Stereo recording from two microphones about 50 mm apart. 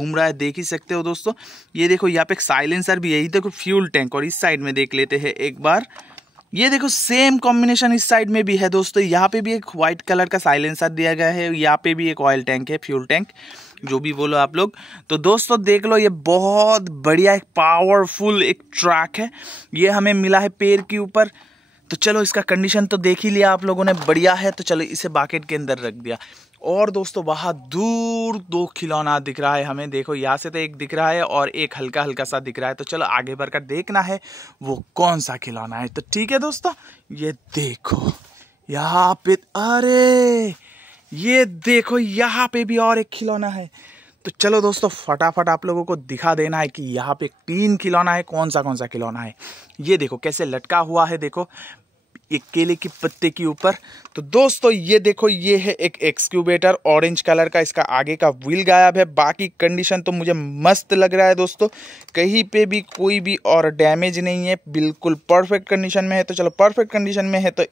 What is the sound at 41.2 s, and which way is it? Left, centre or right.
Speech, right.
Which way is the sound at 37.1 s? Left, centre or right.
Right.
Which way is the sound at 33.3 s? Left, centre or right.
Right.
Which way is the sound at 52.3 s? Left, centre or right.
Right.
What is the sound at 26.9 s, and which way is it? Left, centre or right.
Speech, centre.